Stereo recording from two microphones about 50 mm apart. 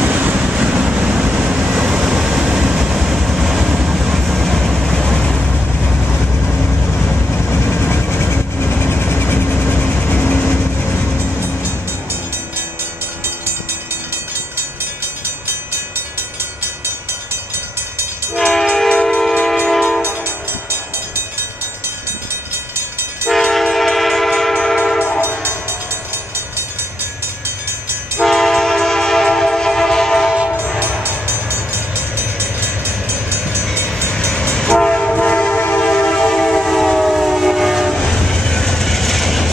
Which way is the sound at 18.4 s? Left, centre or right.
Centre.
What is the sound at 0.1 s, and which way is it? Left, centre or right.
Vehicle, right.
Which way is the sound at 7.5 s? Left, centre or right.
Left.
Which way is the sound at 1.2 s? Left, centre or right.
Right.